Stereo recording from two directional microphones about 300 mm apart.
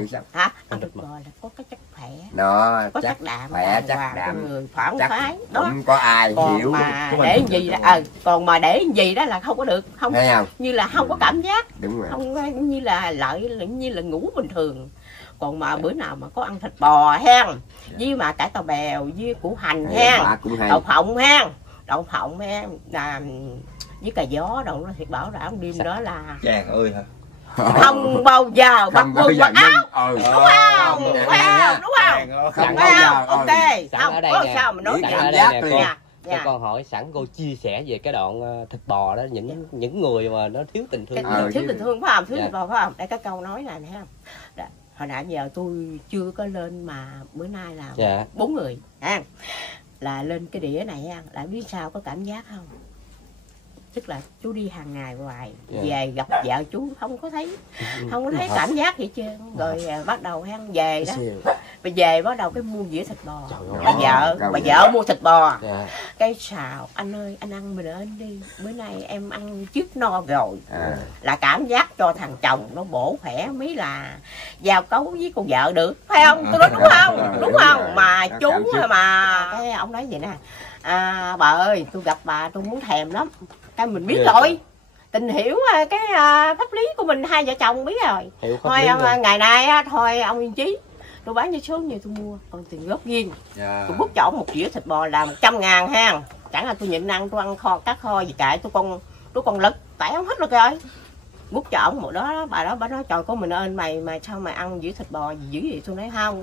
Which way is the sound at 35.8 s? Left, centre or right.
Centre.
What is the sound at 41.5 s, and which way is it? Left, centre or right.
Speech, centre.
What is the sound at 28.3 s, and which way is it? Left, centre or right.
Speech, centre.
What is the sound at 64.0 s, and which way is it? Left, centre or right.
A woman's voice, centre.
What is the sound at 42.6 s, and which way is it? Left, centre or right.
Speech, centre.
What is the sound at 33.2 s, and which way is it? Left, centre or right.
Speech, centre.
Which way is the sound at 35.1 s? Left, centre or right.
Centre.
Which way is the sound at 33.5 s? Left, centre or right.
Centre.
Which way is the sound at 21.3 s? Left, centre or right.
Centre.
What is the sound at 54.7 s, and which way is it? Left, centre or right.
Speech, centre.